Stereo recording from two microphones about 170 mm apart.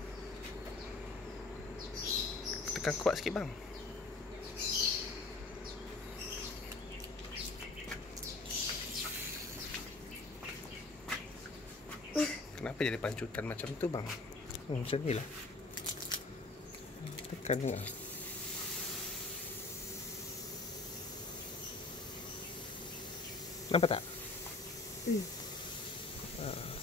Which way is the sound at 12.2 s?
5° left (ahead or behind).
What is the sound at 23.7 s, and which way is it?
Speech, 35° left (ahead or behind).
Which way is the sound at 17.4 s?
40° left (ahead or behind).